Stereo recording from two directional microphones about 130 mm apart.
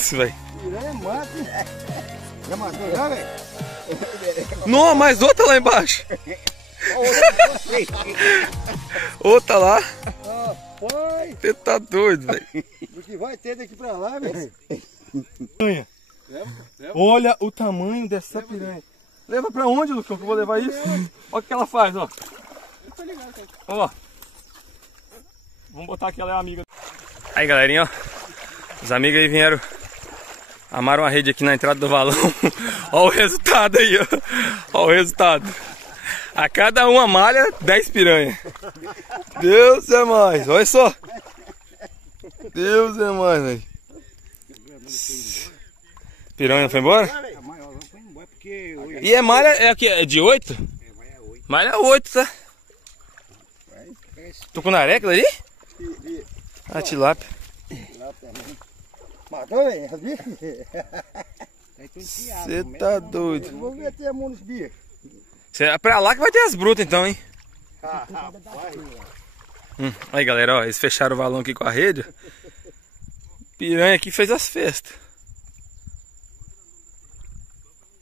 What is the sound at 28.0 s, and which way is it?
Boat, 15° right (ahead or behind).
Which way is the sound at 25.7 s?
55° left (ahead or behind).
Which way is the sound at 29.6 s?
5° right (ahead or behind).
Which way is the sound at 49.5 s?
45° left (ahead or behind).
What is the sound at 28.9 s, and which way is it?
Speech, 15° left (ahead or behind).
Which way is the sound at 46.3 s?
20° left (ahead or behind).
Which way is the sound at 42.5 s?
10° left (ahead or behind).